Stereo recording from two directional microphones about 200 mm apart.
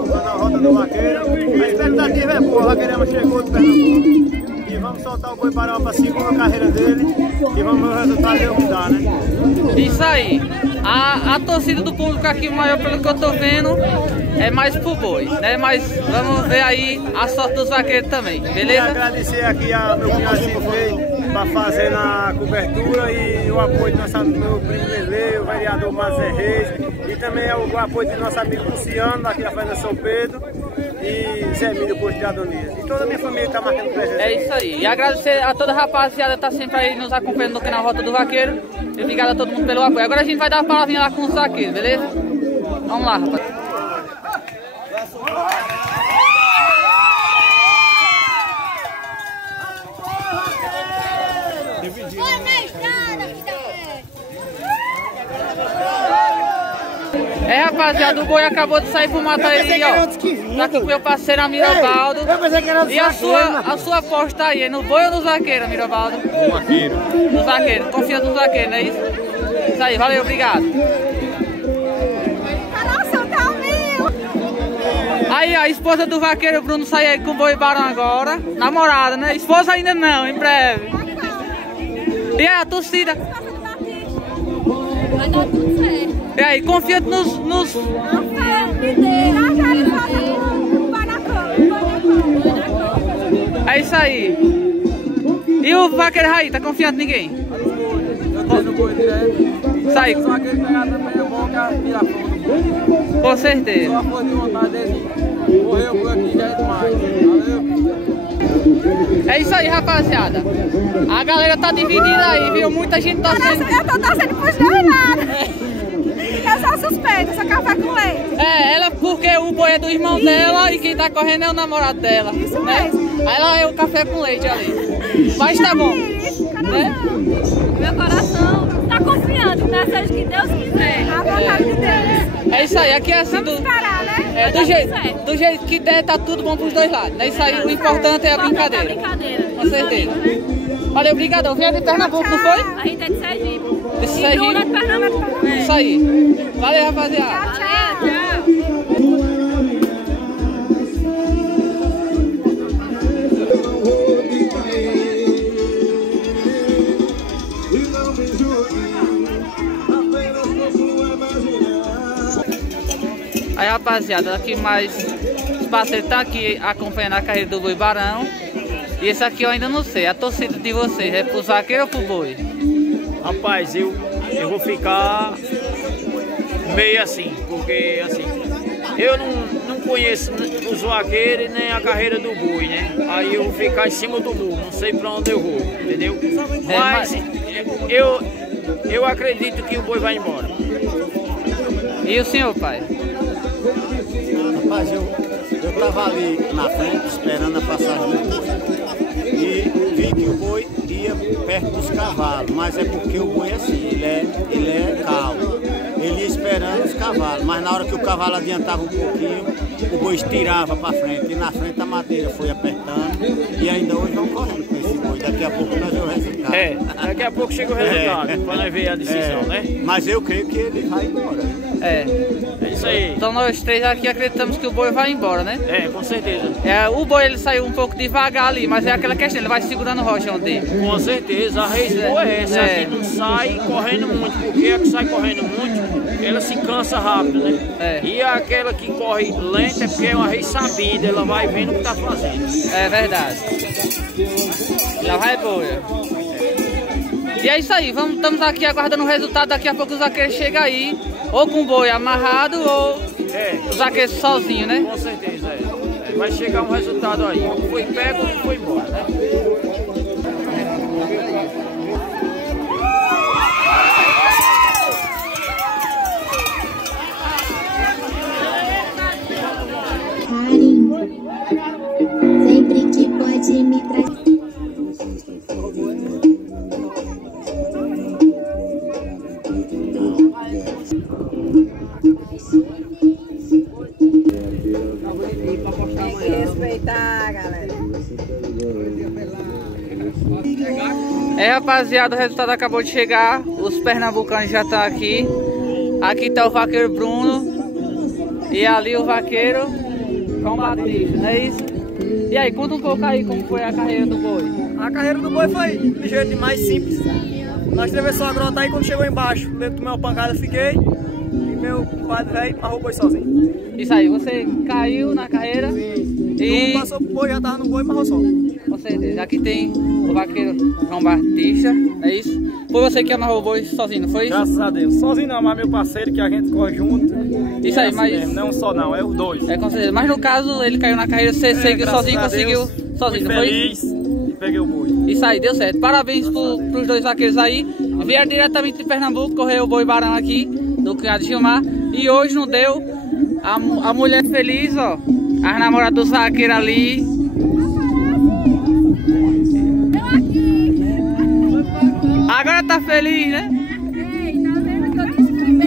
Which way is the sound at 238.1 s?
15° right (ahead or behind).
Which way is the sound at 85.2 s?
25° right (ahead or behind).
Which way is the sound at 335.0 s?
25° right (ahead or behind).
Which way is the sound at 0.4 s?
20° right (ahead or behind).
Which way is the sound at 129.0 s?
10° left (ahead or behind).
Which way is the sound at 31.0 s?
10° right (ahead or behind).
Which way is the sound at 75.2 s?
Centre (ahead or behind).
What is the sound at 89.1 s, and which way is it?
Speech, 10° right (ahead or behind).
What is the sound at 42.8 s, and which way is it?
Speech, 5° right (ahead or behind).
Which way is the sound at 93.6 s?
5° right (ahead or behind).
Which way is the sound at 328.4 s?
5° left (ahead or behind).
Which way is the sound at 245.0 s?
5° left (ahead or behind).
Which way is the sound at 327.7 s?
25° right (ahead or behind).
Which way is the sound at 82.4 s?
Centre (ahead or behind).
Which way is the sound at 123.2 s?
25° right (ahead or behind).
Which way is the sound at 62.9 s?
Centre (ahead or behind).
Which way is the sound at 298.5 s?
5° left (ahead or behind).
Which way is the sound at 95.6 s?
5° right (ahead or behind).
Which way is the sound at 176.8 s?
10° right (ahead or behind).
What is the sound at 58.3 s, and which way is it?
Speech, 5° right (ahead or behind).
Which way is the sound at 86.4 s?
Centre (ahead or behind).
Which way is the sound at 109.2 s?
15° right (ahead or behind).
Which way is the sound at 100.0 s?
10° right (ahead or behind).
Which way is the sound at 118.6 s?
25° right (ahead or behind).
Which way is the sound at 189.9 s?
10° right (ahead or behind).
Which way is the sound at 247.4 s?
5° left (ahead or behind).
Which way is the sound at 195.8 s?
25° right (ahead or behind).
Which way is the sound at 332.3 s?
25° right (ahead or behind).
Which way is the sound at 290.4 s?
45° right (ahead or behind).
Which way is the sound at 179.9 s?
10° right (ahead or behind).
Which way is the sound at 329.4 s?
25° right (ahead or behind).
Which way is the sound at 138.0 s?
25° right (ahead or behind).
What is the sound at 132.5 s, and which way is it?
Speech, 30° right (ahead or behind).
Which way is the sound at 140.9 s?
25° right (ahead or behind).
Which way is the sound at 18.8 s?
20° right (ahead or behind).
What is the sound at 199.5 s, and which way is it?
Speech, 25° right (ahead or behind).